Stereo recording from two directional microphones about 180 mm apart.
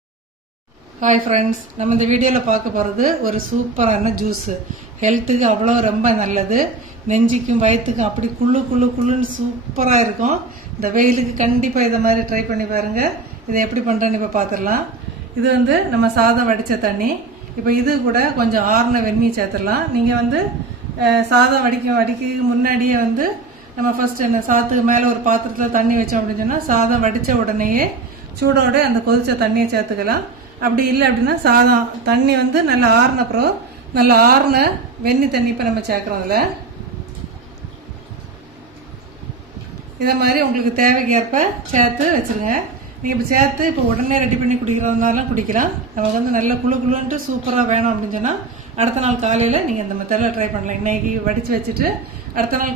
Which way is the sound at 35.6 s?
65° right (ahead or behind).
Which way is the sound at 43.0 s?
55° right (ahead or behind).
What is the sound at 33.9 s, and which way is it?
A woman's voice, 60° right (ahead or behind).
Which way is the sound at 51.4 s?
60° right (ahead or behind).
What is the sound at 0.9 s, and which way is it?
A woman's voice, 45° right (ahead or behind).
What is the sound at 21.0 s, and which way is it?
A woman's voice, 65° right (ahead or behind).